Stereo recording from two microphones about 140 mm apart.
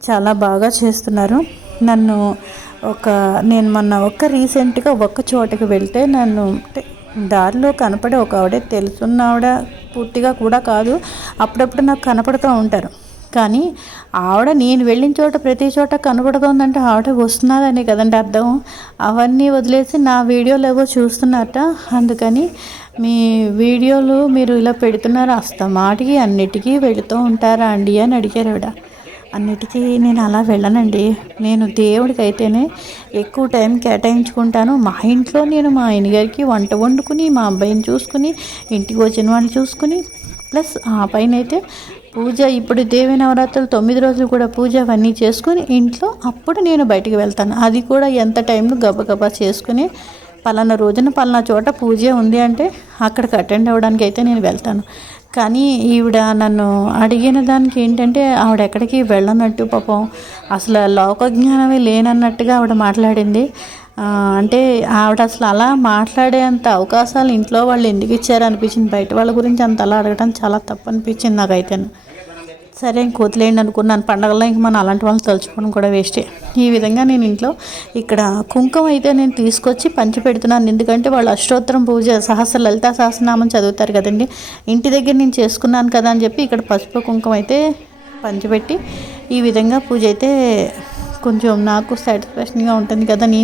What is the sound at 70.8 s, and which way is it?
Speech, 10° left (ahead or behind).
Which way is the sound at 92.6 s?
15° left (ahead or behind).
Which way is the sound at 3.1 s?
10° right (ahead or behind).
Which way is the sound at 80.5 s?
10° left (ahead or behind).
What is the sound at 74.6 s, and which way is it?
Speech, 10° left (ahead or behind).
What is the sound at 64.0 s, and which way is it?
Speech, 20° left (ahead or behind).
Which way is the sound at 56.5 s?
10° left (ahead or behind).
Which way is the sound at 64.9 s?
5° left (ahead or behind).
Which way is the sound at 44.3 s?
5° left (ahead or behind).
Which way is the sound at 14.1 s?
Centre (ahead or behind).